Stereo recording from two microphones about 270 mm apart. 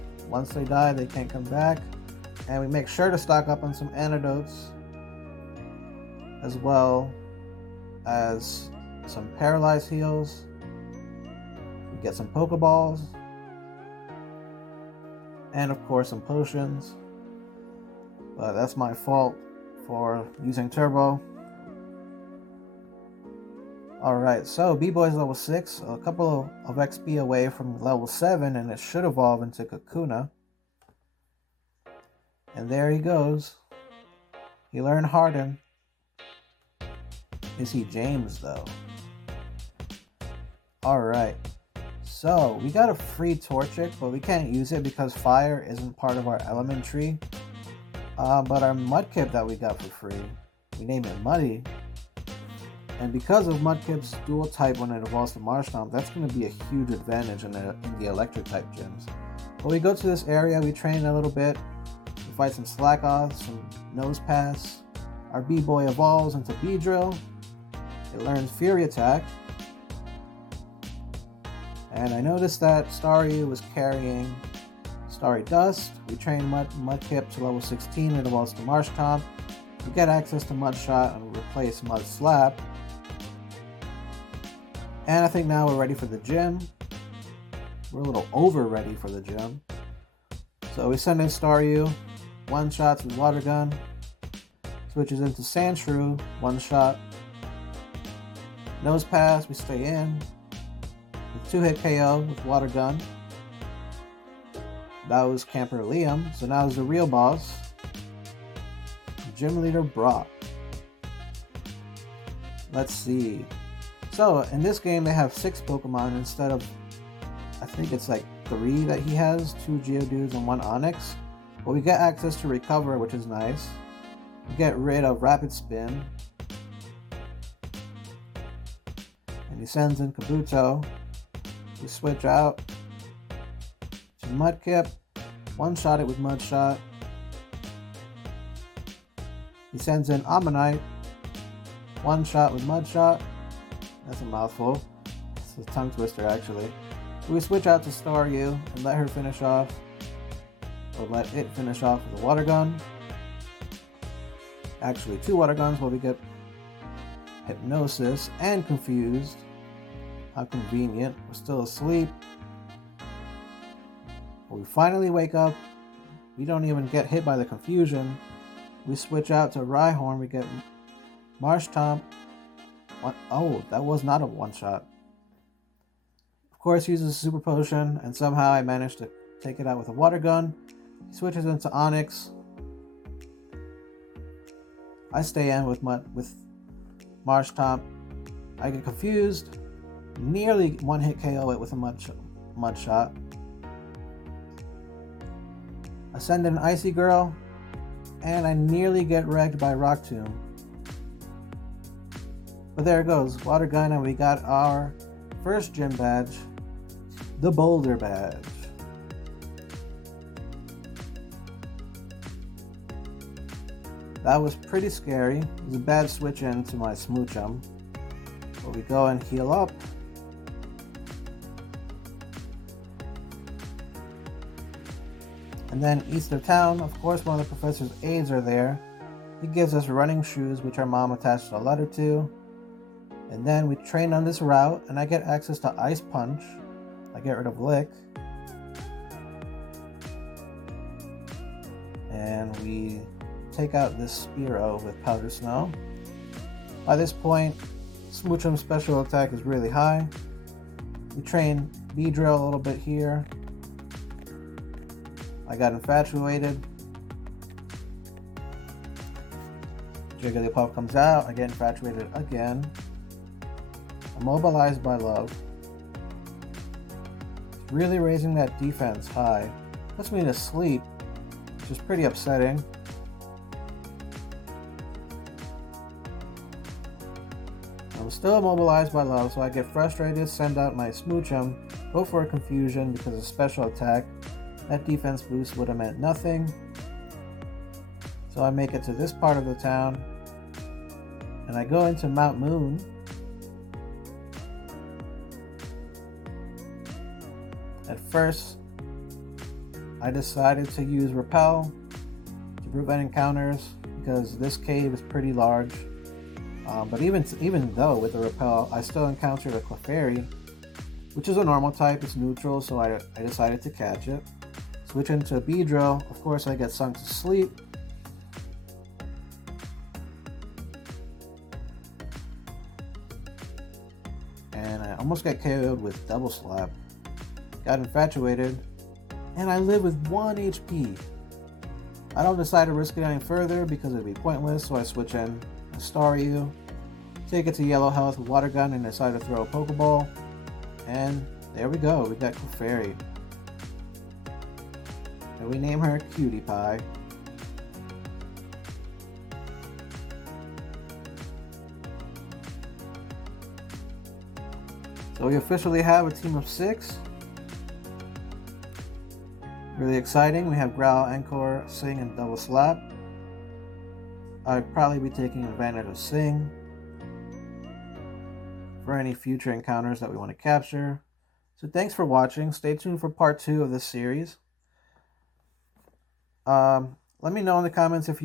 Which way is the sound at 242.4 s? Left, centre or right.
Centre.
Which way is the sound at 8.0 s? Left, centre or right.
Centre.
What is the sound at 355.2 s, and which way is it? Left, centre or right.
Speech, centre.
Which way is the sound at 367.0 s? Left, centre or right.
Centre.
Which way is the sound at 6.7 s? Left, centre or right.
Centre.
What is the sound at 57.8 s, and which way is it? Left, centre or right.
Music, centre.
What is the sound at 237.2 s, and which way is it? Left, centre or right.
Speech, centre.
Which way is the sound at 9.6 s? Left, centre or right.
Centre.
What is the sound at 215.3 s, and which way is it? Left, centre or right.
Speech, centre.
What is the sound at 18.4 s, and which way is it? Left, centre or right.
Speech, centre.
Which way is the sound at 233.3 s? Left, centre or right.
Centre.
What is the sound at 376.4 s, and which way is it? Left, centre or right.
Speech, centre.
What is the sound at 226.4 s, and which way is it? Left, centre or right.
Speech, centre.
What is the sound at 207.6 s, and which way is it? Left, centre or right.
Speech, centre.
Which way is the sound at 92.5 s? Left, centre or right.
Centre.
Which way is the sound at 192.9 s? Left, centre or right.
Centre.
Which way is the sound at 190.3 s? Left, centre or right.
Centre.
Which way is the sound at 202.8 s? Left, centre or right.
Centre.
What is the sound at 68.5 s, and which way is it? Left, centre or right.
Speech, centre.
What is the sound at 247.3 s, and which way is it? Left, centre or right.
Speech, centre.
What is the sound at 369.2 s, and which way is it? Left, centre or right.
Speech, centre.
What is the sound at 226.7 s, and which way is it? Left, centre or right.
Speech, centre.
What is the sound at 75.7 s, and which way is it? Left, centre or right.
Speech, centre.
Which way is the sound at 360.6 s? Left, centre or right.
Centre.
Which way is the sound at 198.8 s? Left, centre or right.
Centre.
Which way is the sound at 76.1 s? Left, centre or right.
Centre.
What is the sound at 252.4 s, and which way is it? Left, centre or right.
Speech, centre.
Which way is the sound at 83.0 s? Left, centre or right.
Centre.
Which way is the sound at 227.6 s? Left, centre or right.
Centre.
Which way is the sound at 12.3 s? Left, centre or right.
Centre.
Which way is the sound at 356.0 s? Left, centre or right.
Centre.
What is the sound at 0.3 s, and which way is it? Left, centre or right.
Speech, centre.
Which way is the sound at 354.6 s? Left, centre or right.
Centre.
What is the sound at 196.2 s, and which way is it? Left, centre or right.
Speech, centre.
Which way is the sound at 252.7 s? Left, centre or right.
Centre.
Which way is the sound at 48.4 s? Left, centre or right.
Centre.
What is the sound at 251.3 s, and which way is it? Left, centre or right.
Speech, centre.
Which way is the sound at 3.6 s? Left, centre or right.
Centre.